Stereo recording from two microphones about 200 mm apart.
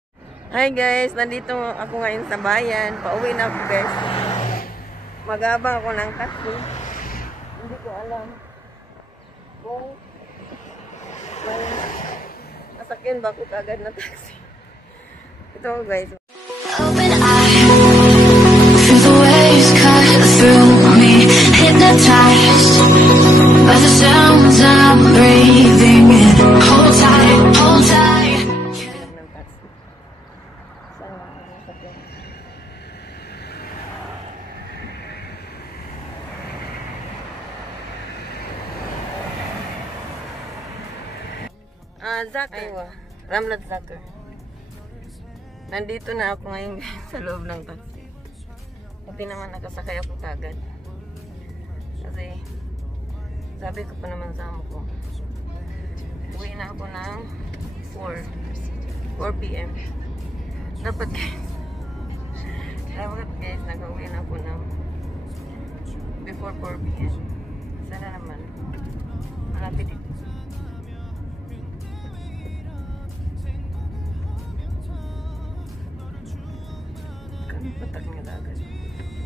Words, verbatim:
Hi guys, nandito ako ngayon sa bayan. Pauwi na ako guys. Mag-abang ako ng taxi. Hindi ko alam kung may masakyan ba ako kagad na taxi. Ito guys. Open eye, feel the waves cut through me, hypnotized by the sounds I'm breathing in. Hold tight, hold tight. Ah, Zucker. Aywa, Ramlat Zucker. Nandito na ako ngayon sa loob ng taxi. Buti naman nakasakay ako kagad. Kasi sabi ko pa naman sa amo ko, uwi na ako ng four p m Dapat guys, dapat guys, nag-uwi na ako ng before four p m Sana naman, malapit dito. Patak nga dagat.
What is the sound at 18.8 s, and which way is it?
Music, centre (ahead or behind).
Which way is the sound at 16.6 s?
Centre (ahead or behind).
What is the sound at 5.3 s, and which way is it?
Speech, 5° left (ahead or behind).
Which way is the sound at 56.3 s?
Centre (ahead or behind).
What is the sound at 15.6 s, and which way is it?
Speech, 10° left (ahead or behind).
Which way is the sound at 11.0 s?
35° left (ahead or behind).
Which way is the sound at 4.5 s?
45° left (ahead or behind).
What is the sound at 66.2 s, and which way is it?
Speech, centre (ahead or behind).